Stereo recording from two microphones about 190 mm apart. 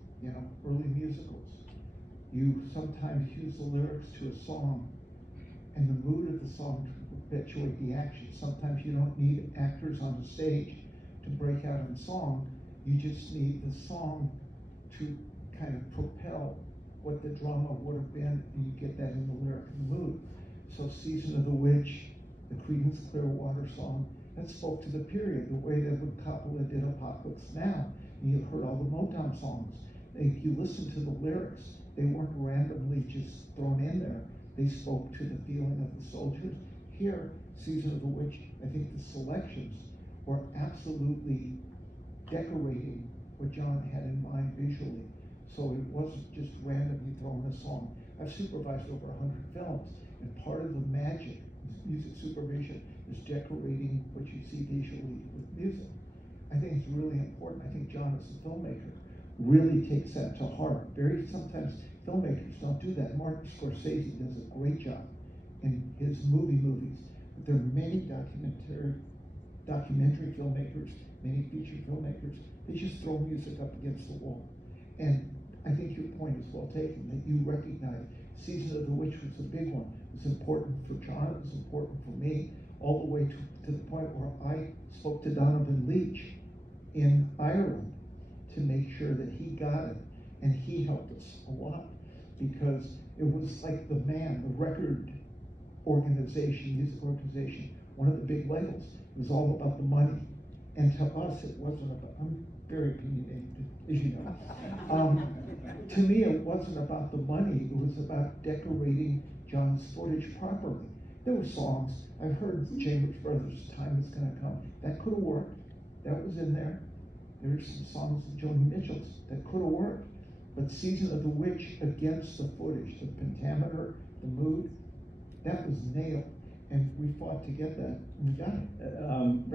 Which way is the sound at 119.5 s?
30° left (ahead or behind).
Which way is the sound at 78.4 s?
10° left (ahead or behind).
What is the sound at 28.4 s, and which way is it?
A man's voice, 35° left (ahead or behind).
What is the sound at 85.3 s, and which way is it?
Speech, 35° left (ahead or behind).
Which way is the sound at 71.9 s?
30° left (ahead or behind).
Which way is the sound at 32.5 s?
10° left (ahead or behind).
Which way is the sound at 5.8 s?
35° left (ahead or behind).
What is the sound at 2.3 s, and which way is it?
A man's voice, 10° left (ahead or behind).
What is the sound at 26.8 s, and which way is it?
A man's voice, 35° left (ahead or behind).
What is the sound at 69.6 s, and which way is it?
A man's voice, 15° left (ahead or behind).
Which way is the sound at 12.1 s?
30° left (ahead or behind).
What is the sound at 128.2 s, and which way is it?
Speech, 10° left (ahead or behind).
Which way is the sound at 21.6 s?
15° left (ahead or behind).